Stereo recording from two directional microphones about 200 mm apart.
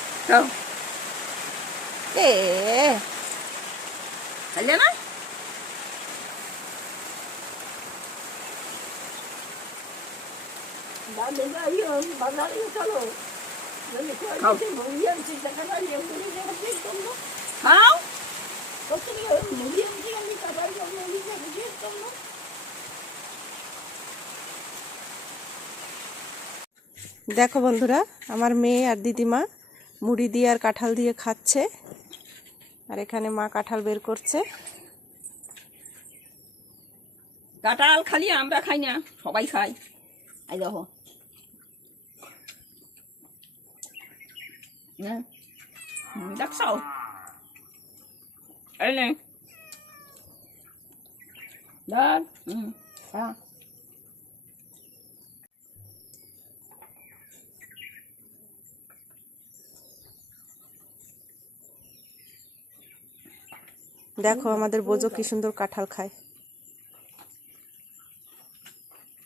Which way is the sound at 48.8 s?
5° right (ahead or behind).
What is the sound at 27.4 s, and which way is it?
Speech, centre (ahead or behind).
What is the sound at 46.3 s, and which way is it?
Speech, 15° right (ahead or behind).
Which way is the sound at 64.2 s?
10° right (ahead or behind).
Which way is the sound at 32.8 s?
Centre (ahead or behind).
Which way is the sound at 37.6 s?
25° right (ahead or behind).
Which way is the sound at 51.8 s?
25° right (ahead or behind).